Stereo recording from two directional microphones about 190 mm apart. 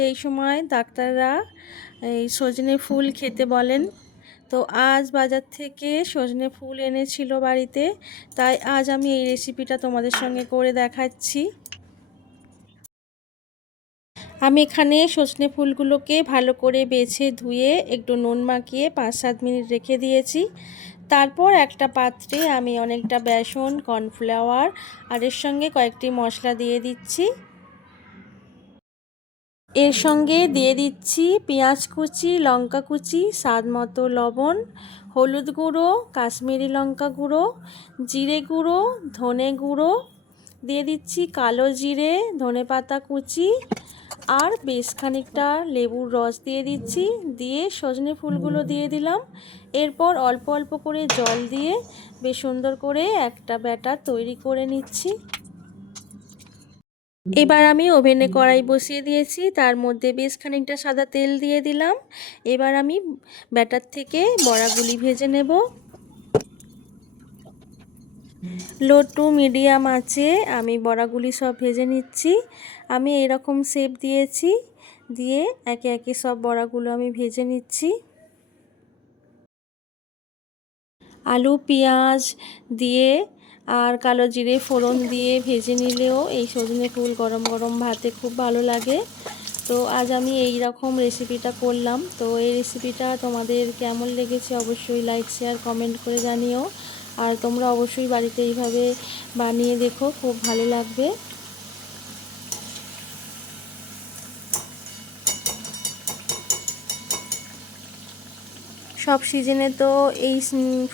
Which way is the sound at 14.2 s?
40° left (ahead or behind).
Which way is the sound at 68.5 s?
30° left (ahead or behind).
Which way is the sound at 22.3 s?
40° left (ahead or behind).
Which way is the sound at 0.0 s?
50° left (ahead or behind).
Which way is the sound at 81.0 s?
35° left (ahead or behind).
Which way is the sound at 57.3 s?
55° left (ahead or behind).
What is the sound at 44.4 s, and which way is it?
A woman's voice, 30° left (ahead or behind).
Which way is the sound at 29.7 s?
25° left (ahead or behind).